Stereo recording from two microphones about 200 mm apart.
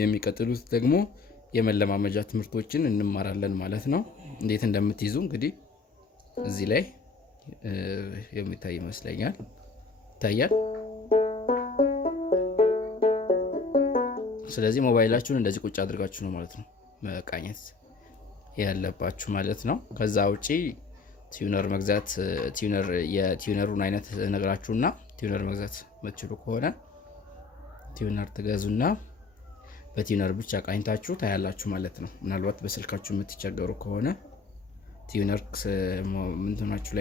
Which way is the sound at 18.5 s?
45° left (ahead or behind).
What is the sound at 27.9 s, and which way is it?
Speech, 45° left (ahead or behind).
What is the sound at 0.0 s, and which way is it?
A man's voice, 50° left (ahead or behind).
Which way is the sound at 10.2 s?
45° left (ahead or behind).